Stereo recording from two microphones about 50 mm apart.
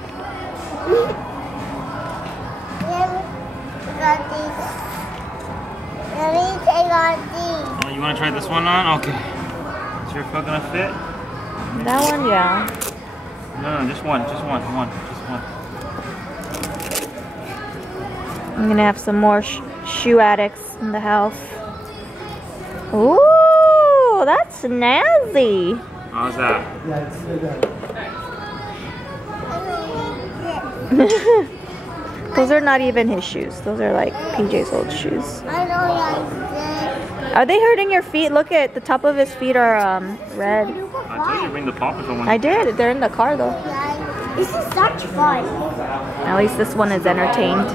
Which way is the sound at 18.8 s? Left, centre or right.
Centre.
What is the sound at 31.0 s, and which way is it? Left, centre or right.
Speech, centre.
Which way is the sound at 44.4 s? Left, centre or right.
Left.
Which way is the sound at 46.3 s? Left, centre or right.
Centre.